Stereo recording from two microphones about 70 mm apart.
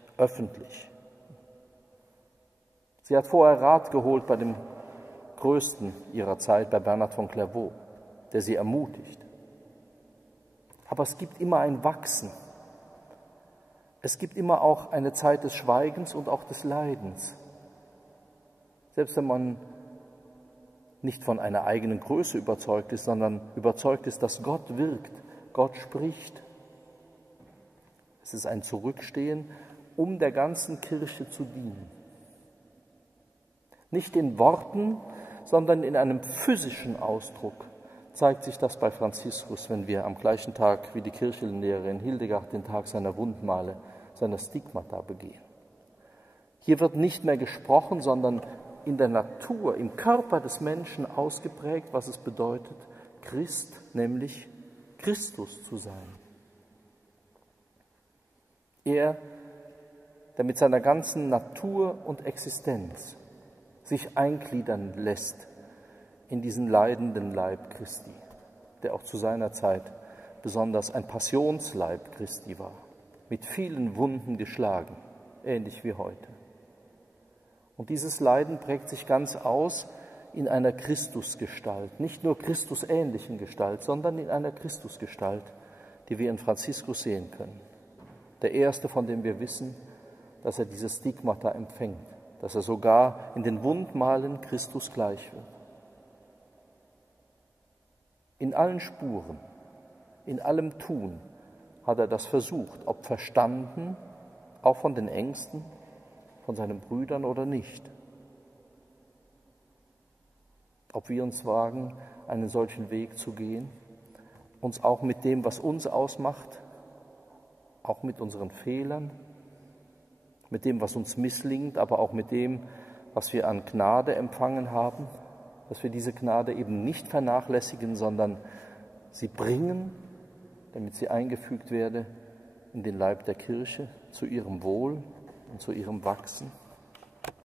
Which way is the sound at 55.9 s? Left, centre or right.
Right.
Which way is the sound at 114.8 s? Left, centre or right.
Right.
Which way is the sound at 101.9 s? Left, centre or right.
Right.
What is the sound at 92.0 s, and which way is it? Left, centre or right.
A man's voice, right.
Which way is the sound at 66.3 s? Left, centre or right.
Right.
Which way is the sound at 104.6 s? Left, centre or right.
Centre.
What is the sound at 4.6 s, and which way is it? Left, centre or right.
Bee, right.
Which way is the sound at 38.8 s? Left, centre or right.
Right.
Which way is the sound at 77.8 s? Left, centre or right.
Right.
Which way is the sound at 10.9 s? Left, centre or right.
Right.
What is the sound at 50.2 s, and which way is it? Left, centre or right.
A man's voice, right.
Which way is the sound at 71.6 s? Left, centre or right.
Right.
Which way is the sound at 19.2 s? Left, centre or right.
Right.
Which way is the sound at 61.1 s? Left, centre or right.
Right.